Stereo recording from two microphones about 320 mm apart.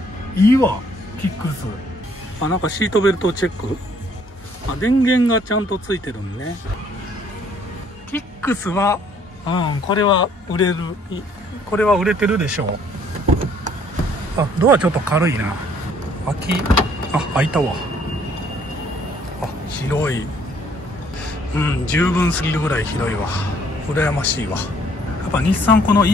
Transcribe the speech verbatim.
いいわ、キックス。あ、なんかシートベルトチェック。あ、電源がちゃんとついてるんね。キックスは、うん、これは売れる。これは売れてるでしょう。あ、ドアちょっと軽いな。開き、あ、開いたわ。あ、広い。うん、十分すぎるぐらい広いわ。羨ましいわ。やっぱ日産この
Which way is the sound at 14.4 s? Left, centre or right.
Centre.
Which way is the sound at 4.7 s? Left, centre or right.
Left.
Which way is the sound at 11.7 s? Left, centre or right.
Centre.